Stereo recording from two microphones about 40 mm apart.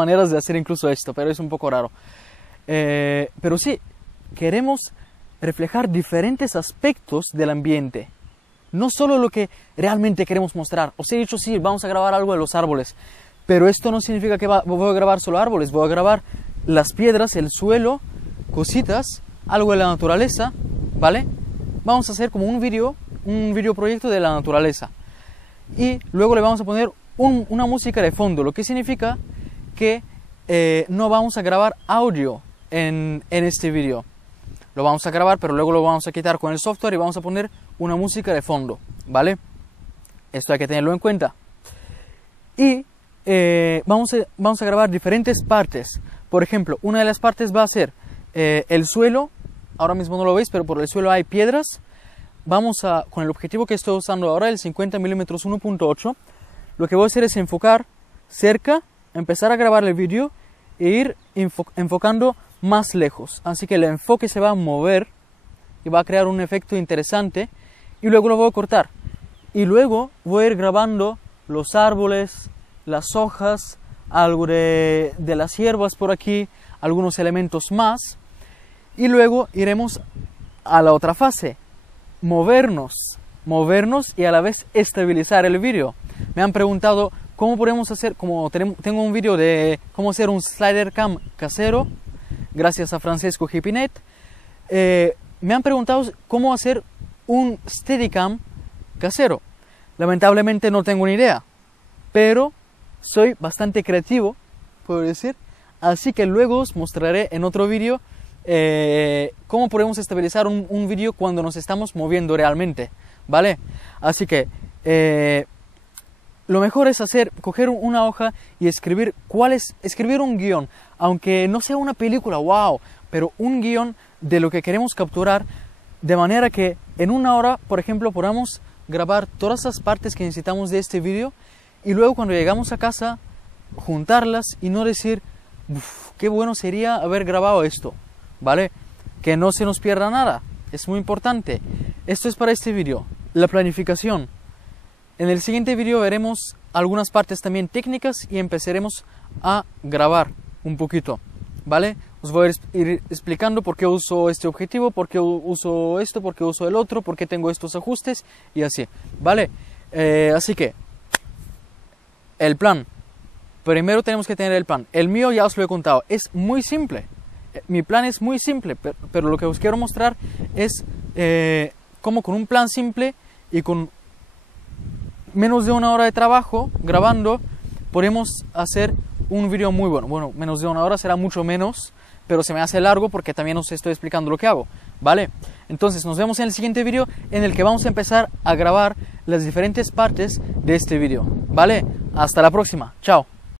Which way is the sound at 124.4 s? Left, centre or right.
Centre.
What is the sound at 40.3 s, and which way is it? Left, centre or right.
Speech, left.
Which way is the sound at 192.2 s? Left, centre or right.
Left.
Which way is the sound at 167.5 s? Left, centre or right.
Centre.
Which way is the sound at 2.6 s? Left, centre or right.
Left.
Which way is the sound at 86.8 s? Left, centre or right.
Left.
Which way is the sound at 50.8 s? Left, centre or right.
Left.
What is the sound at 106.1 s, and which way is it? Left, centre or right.
Speech, centre.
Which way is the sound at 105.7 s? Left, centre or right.
Left.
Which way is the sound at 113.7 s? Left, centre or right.
Left.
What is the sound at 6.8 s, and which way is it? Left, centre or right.
Speech, left.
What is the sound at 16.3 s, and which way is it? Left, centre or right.
Speech, left.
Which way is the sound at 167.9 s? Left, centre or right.
Left.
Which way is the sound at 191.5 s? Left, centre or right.
Left.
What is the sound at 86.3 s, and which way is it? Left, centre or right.
Speech, left.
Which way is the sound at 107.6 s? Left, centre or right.
Centre.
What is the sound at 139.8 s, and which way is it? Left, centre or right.
Speech, centre.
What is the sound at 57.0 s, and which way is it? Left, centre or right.
Speech, left.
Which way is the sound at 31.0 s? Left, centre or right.
Left.